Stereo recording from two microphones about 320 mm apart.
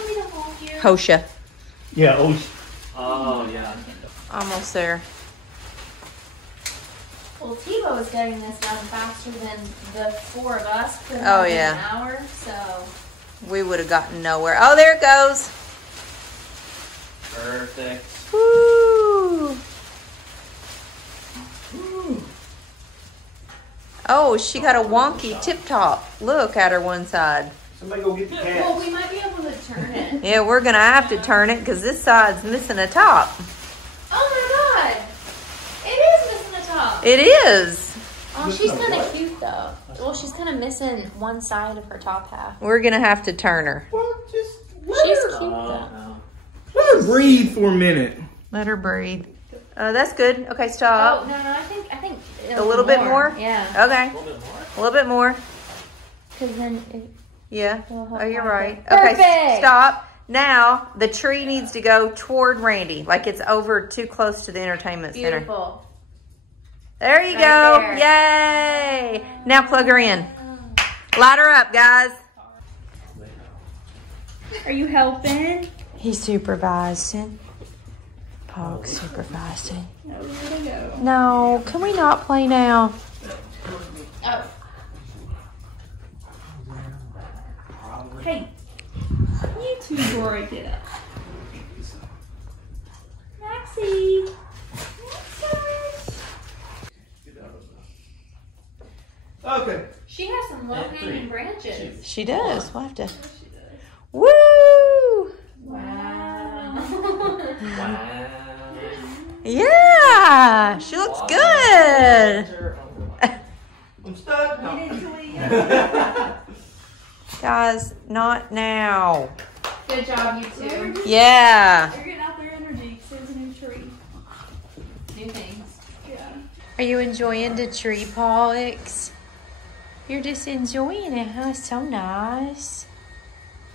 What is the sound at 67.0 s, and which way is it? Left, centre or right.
Speech, centre.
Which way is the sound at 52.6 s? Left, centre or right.
Centre.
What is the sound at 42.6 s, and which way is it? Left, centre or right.
A woman's voice, centre.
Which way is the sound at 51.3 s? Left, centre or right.
Right.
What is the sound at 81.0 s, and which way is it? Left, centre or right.
Speech, centre.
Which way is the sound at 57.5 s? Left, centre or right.
Centre.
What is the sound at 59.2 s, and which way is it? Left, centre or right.
A woman's voice, right.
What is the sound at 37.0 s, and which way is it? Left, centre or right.
A woman's voice, centre.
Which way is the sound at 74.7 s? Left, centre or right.
Right.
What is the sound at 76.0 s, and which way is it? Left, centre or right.
Speech, centre.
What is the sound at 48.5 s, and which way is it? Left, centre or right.
A woman's voice, centre.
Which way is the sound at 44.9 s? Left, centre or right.
Centre.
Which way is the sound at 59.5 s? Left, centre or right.
Centre.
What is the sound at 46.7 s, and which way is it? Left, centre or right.
A man's voice, centre.